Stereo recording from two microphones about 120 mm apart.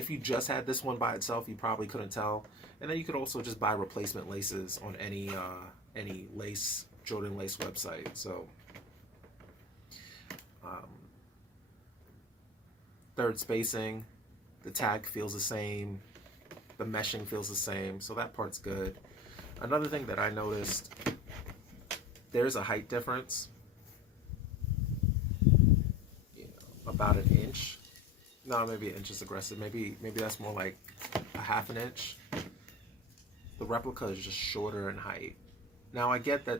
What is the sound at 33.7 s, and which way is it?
Speech, 45° left (ahead or behind).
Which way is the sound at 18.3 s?
45° left (ahead or behind).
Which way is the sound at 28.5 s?
45° left (ahead or behind).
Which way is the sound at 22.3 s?
45° left (ahead or behind).